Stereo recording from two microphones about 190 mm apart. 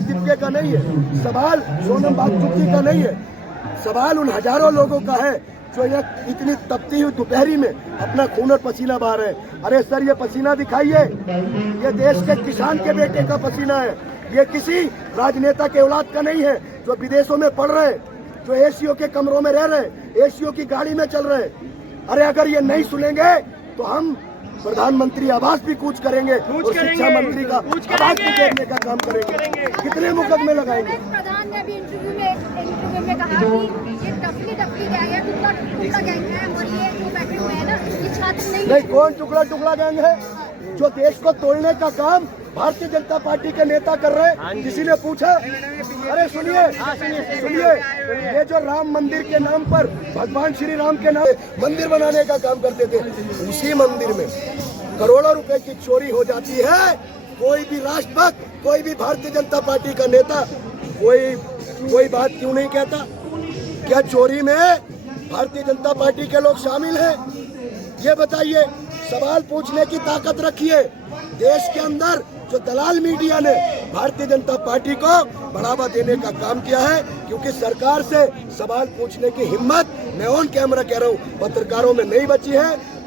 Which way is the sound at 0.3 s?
5° right (ahead or behind).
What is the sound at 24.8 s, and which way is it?
A man's voice, 10° right (ahead or behind).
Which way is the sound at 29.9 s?
10° right (ahead or behind).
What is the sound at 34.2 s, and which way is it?
Speech, 45° right (ahead or behind).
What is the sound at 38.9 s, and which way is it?
A man's voice, 15° right (ahead or behind).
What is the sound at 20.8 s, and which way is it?
A man's voice, 10° right (ahead or behind).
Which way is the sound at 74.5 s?
5° left (ahead or behind).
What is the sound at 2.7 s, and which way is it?
A man's voice, 10° right (ahead or behind).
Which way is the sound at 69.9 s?
Centre (ahead or behind).